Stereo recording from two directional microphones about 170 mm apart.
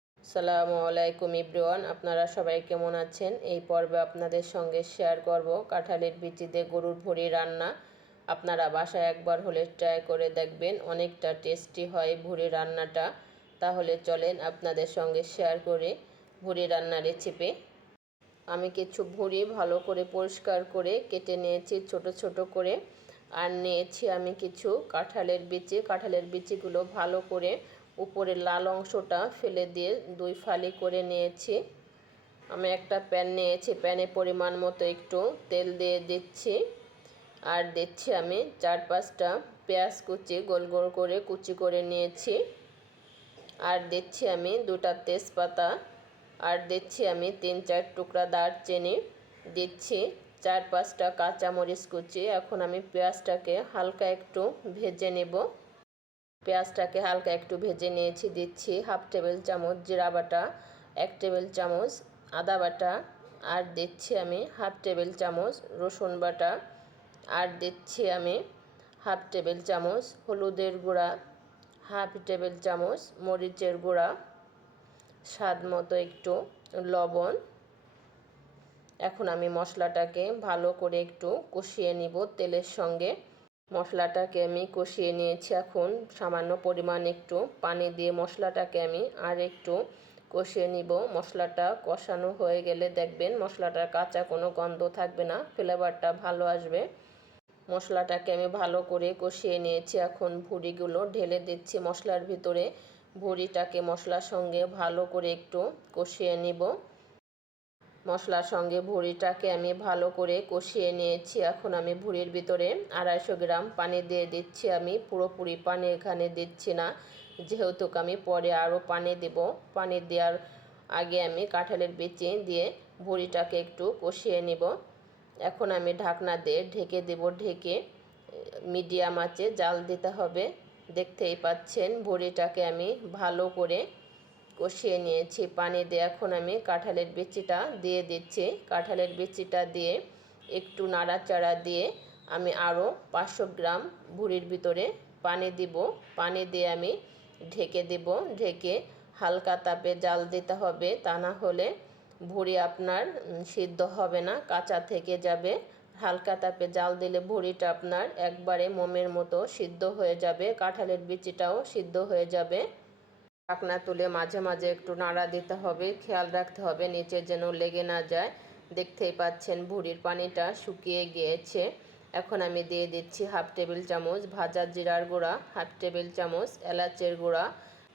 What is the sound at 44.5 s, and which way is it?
A woman's voice, 25° right (ahead or behind).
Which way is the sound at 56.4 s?
25° right (ahead or behind).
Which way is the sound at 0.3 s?
25° right (ahead or behind).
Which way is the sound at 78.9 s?
25° right (ahead or behind).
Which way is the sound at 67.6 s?
25° right (ahead or behind).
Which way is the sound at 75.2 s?
25° right (ahead or behind).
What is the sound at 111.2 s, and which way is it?
A woman's voice, 25° right (ahead or behind).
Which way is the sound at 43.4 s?
25° right (ahead or behind).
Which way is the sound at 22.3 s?
25° right (ahead or behind).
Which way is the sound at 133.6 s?
25° right (ahead or behind).